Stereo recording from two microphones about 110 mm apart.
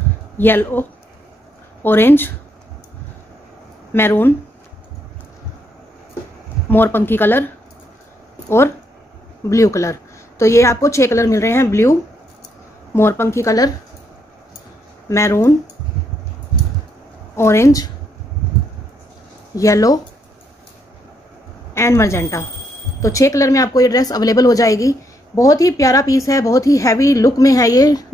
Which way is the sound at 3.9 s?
20° left (ahead or behind).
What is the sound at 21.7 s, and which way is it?
A woman's voice, 25° left (ahead or behind).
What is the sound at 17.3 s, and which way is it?
A woman's voice, 25° left (ahead or behind).